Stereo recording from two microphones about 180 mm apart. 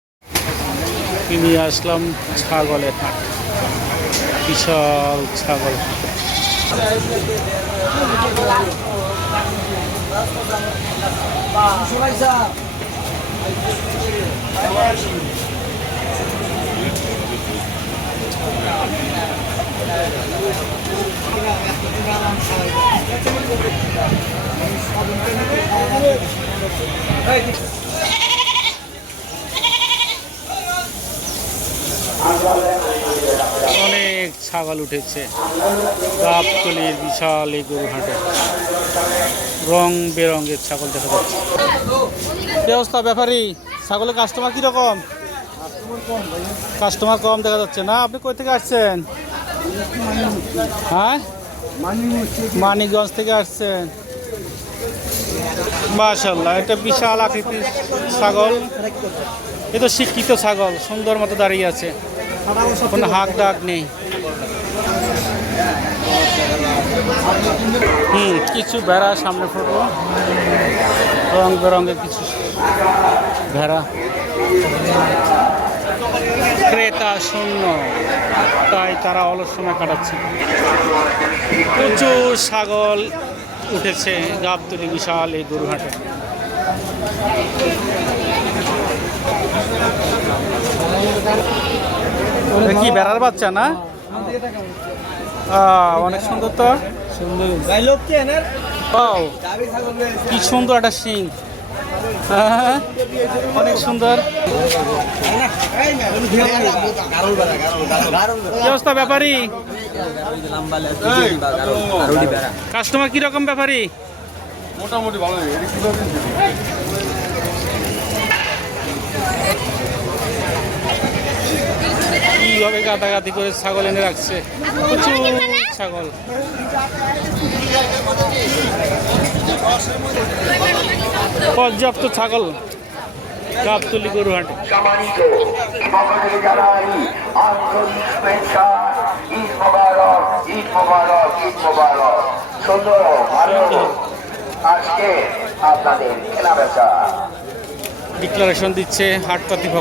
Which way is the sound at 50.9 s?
25° left (ahead or behind).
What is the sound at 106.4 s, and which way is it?
Speech, 60° left (ahead or behind).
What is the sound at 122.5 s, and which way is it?
A man's voice, 5° left (ahead or behind).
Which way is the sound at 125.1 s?
40° left (ahead or behind).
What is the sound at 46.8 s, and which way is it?
Speech, 20° left (ahead or behind).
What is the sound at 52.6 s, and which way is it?
Speech, 20° left (ahead or behind).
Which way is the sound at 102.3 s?
Centre (ahead or behind).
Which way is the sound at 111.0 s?
5° left (ahead or behind).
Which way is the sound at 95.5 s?
5° right (ahead or behind).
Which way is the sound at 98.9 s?
Centre (ahead or behind).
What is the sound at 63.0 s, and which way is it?
Speech, centre (ahead or behind).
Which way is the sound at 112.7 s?
5° right (ahead or behind).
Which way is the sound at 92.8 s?
5° right (ahead or behind).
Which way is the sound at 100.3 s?
5° right (ahead or behind).